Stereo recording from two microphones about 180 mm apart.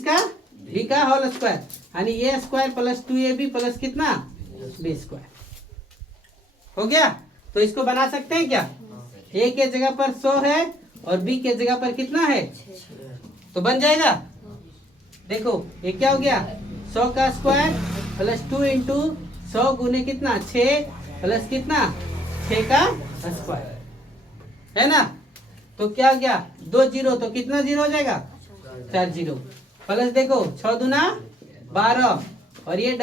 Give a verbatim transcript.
का भी का होल स्क्वायर यानी ए square plus two A B plus कितना बी स्क्वायर हो गया। तो इसको बना सकते हैं क्या? ए के जगह पर सौ है और बी के जगह पर कितना है तो बन जाएगा। देखो ये क्या हो गया सौ का स्क्वायर प्लस टू इंटू सौ गुने कितना छः प्लस कितना छः का स्क्वायर है ना। तो क्या हो गया दो जीरो तो कितना जीरो हो जाएगा चार जीरो प्लस देखो छः दूना बारह और ये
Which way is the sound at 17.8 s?
Centre (ahead or behind).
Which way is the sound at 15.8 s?
Centre (ahead or behind).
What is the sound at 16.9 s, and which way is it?
Speech, centre (ahead or behind).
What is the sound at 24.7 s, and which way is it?
Speech, 20° left (ahead or behind).